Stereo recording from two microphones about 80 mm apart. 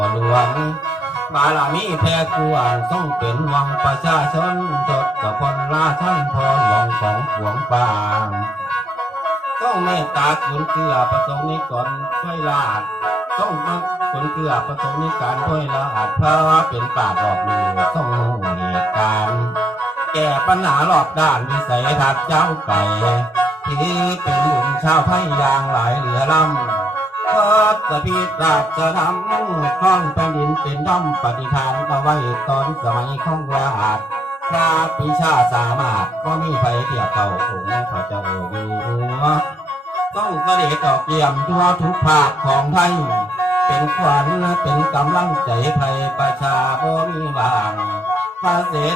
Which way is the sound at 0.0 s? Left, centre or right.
Centre.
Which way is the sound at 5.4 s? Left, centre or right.
Centre.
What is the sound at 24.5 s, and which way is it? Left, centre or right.
Music, left.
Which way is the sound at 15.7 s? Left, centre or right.
Centre.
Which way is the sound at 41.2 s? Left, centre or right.
Left.